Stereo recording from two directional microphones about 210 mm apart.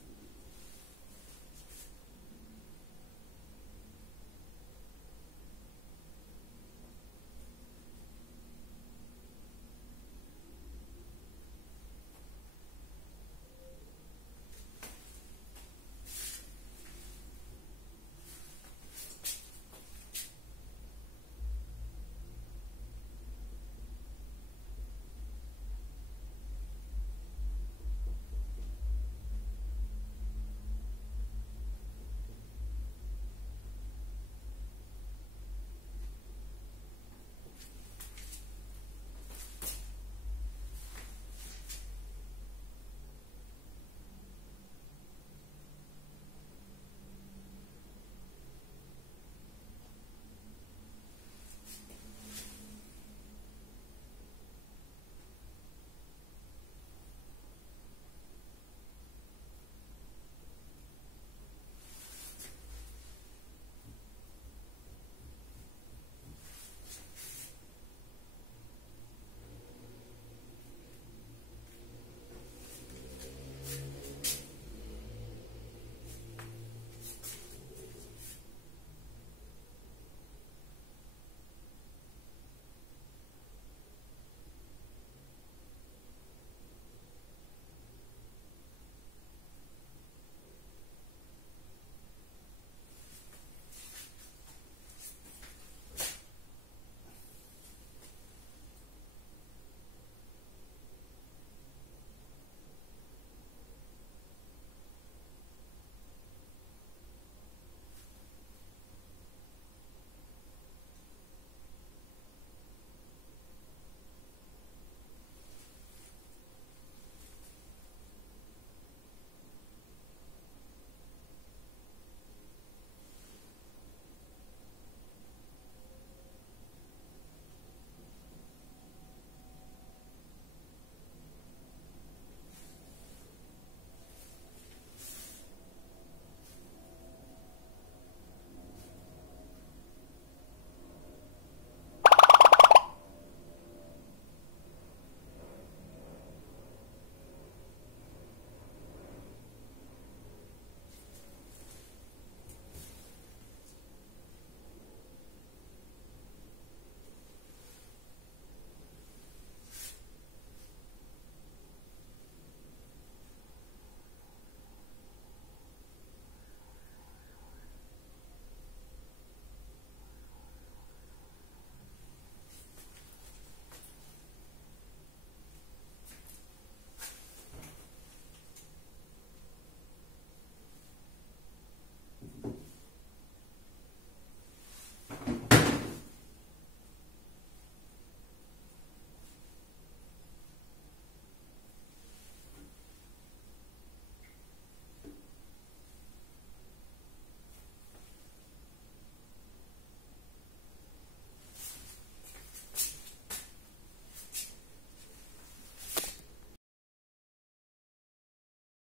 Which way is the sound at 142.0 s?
45° left (ahead or behind).